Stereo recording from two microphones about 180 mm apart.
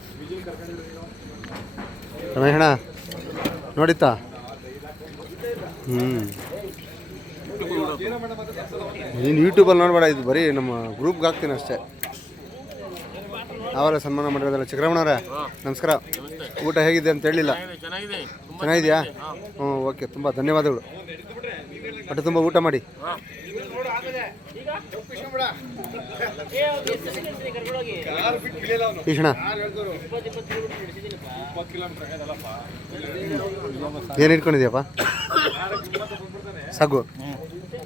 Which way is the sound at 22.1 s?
5° right (ahead or behind).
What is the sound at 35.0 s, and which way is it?
Speech, 30° right (ahead or behind).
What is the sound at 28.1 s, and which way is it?
Speech, 80° right.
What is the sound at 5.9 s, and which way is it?
A man's voice, centre (ahead or behind).